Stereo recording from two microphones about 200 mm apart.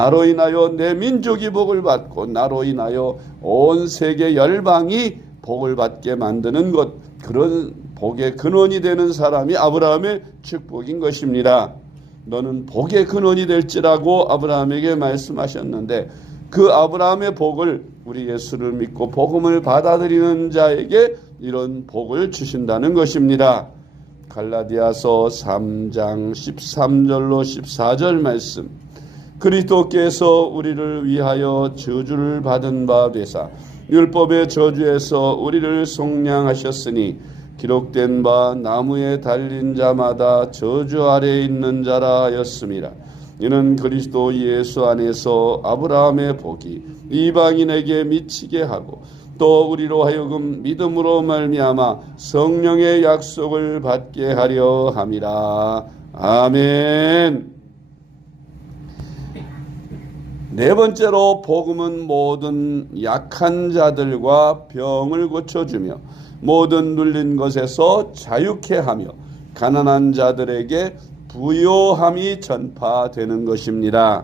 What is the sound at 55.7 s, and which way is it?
A man's voice, 20° right (ahead or behind).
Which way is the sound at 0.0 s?
20° right (ahead or behind).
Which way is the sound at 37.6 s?
20° right (ahead or behind).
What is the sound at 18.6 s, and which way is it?
A man's voice, 20° right (ahead or behind).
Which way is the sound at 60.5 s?
20° right (ahead or behind).